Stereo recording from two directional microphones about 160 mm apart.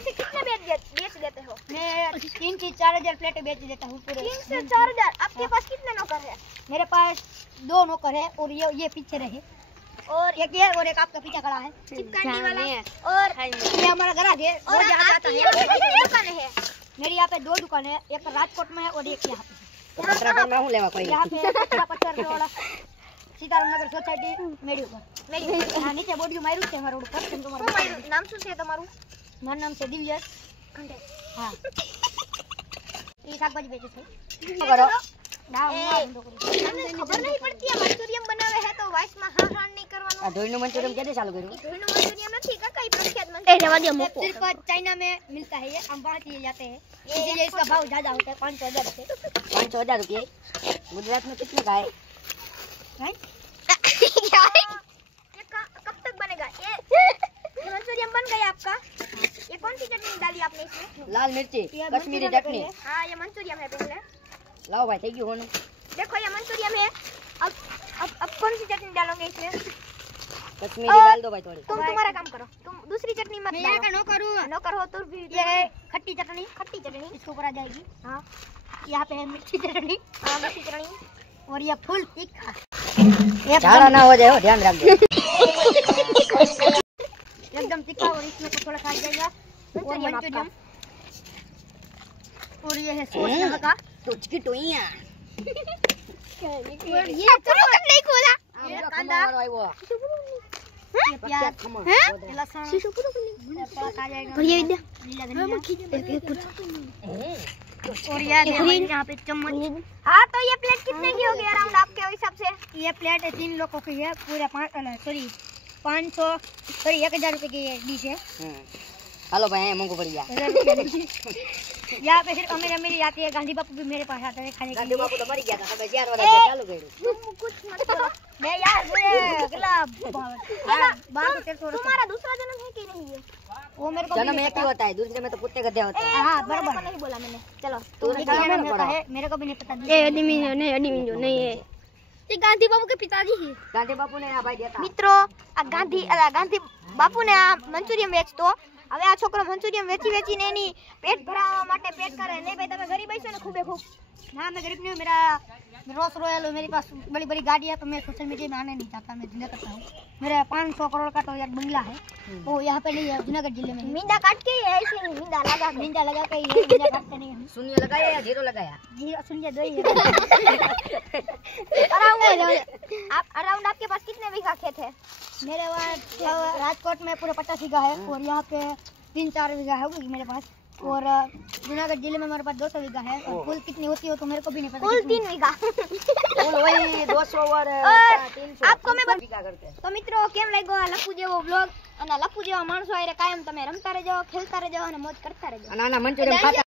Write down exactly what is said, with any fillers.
कितने बेच बेच देते हो? मैं तीन से चार हजार प्लेटें बेच देता हूँ पूरे। तीन से चार हजार। आपके पास कितने नौकर है? मेरे पास दो नौकर है और ये ये पीछे रहे और एक ये और एक आपका पीछे खड़ा है चिपकाने वाला और ये हमारा ग्राहक है। और कितनी दुकानें हैं? मेरी यहाँ पे दो दुकान है, एक राजकोट में है और एक यहाँ पे यहाँ पे पत्थर रोड सीताराम नगर सोसायटी मेरी ऊपर मेरी हाँ नीचे बोर्ड मारू છે મારા રોડ પર। તમારું નામ શું છે તમારું? મારું નામ છે દિવ્યેશ ખંડે। હા એ શાકભાજી બેચે છે। શું કરો? ના તમને ખબર નહીં પડતી આ મંચુરિયમ બનાવે છે તો વાઇસ માં હા હા નહીં કરવાનું। આ ધોઈનું મંચુરિયમ ક્યારે ચાલુ કર્યું? ધોઈનું મંચુરિયમ નથી का कई प्रख्यात मंचुरियम है रेवा दिया सिर्फ चाइना में मिलता है, ये हम बाहर से जाते हैं इसलिए इसका भाव ज्यादा होता है पाँच सौ हजार से पाँच सौ हजार रुपये। गुजरात में कितने का है? ये कब तक बनेगा? ये मंचूरियन बन गया आपका। ये कौन सी चटनी डाली आपने इसमें? लाल मिर्ची कश्मीरी चटनी। हाँ ये मंचूरियन है पहले। लाओ भाई थैंक यू होने। देखो ये मंचूरियन है। अब अब अब कौन सी चटनी डालोगे इसमें? कश्मीरी डाल दो भाई थोड़ी। तुम तुम्हारा काम करो, तुम दूसरी चटनी मत डालो। मैं नौकर हूँ। नौकर हो तो भी ये खट्टी चटनी खट्टी चटनी इसके ऊपर आ जाएगी। हाँ यहाँ पे है मिर्ची चटनी। हाँ मिर्ची चटनी और ये फुल तीखा झाड़ा ना हो जाए, ध्यान रख दो। एकदम तीखा और इसमें तो थोड़ा खा जाएगा और मंचूरियन और ये है सॉस यहाँ का तुझकी टोइयां और ये चलो कब नहीं खोला ये कांदा ये प्याज है लहसुन शीशो पूरा खा जाएगा और ये नीला धनिया और ये यहाँ पे चम्मच। हाँ तो ये प्लेट कितने की होगी अराउंड आपके हिसाब से? ये प्लेट है तीन लोगों की है, पूरे पाँच सॉरी पाँच सौ सॉरी एक हजार रुपए की ये डिश है। हेलो भाई मंगो बढ़िया। यहाँ पे सिर्फ अमीर अमीर आती है, गांधी बापू भी मेरे पास आता है खाने के लिए। गांधी बापू तो मर गया था तब यार वाला चालू करो। तुम कुछ मत करो। मैं यार ये अगला बात तेरे को तुम्हारा दूसरा जन्म है कि नहीं है? वो मेरे को जन्म एक ही होता है, दूसरे में तो कुत्ते गधे होते हैं। हां बराबर नहीं बोला मैंने। चलो तू जन्म होता है मेरे को भी नहीं पता। ए आदमी नहीं आदमी जो नहीं है ये गांधी बापू के पिताजी ही। गांधी बापू ने आ भाई दिया था। मित्रों आ गांधी अला गांधी बापू ने आ मंचूरियन વેચતો હવે આ છોકરો મંચુરિયન વેચી વેચીને એની પેટ ભરાવવા માટે પેટ કરે નહીં ભાઈ તમે ગરીબ હશો ને ખૂબે खूब। ना मैं गरीब नहीं हूं, मेरा रोल्स रॉयल मेरे पास बड़ी बड़ी गाड़ी है तो मैं सोशल मीडिया में आने नहीं चाहता, मैं जिले करता हूँ। मेरा पाँच सौ करोड़ का तो एक बंगला है वो यहाँ पे नहीं है, जूनागढ़ जिले में। मींदा काट के है ऐसे ही मींदा लगा मींदा लगा के ये मींदा काटते नहीं हम। शून्य लगाया या जीरो लगाया? जीरो शून्य दो ही है। अराउंड आप अराउंड आपके पास कितने बीघा खेत है? मेरे वहाँ राजकोट में पूरे पचास बीघा है और यहाँ पे तीन चार बीघा है होगी मेरे पास और जूनागढ़ जिले में मेरे पास दो सौ बीघा है और कुल कितनी होती हो तो मेरे को भी नहीं पता। कुल तीन बीघा कुल वही दो सौ और तीन सौ आपको मैं बता करते हैं। तो मित्रों केम लागो आ लपू जेवो व्लॉग અને લપુ જેવા માણસો આરે કાયમ તમે રમતા રહેજો ખેલતા રહેજો અને મોજ કરતા રહેજો અને આના મંચુરિયન ખાતા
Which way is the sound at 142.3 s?
90° left.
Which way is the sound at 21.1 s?
25° left (ahead or behind).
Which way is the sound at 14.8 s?
90° left.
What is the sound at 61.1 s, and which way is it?
Speech, 55° right (ahead or behind).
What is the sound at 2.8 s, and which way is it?
Speech, 45° left (ahead or behind).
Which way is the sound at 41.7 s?
20° left (ahead or behind).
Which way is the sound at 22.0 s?
5° left (ahead or behind).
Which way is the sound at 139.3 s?
15° left (ahead or behind).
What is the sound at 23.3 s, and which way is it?
Speech, 25° left (ahead or behind).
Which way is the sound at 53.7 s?
60° left (ahead or behind).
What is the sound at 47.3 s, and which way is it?
A child's voice, 45° left (ahead or behind).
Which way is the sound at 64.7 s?
50° right (ahead or behind).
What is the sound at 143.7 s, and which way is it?
Speech, 30° right (ahead or behind).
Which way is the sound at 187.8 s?
Centre (ahead or behind).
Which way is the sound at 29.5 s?
30° left (ahead or behind).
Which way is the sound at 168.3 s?
15° left (ahead or behind).